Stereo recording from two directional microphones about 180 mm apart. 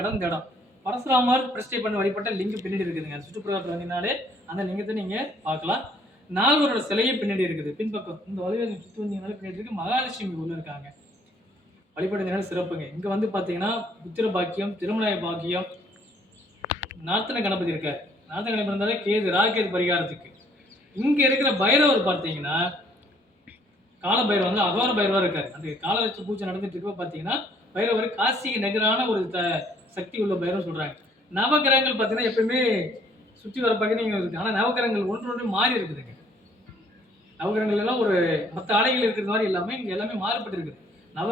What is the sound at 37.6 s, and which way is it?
Speech, centre (ahead or behind).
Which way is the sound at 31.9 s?
Centre (ahead or behind).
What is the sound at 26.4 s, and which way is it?
A man's voice, 10° right (ahead or behind).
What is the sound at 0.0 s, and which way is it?
Speech, 15° right (ahead or behind).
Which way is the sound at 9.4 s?
5° right (ahead or behind).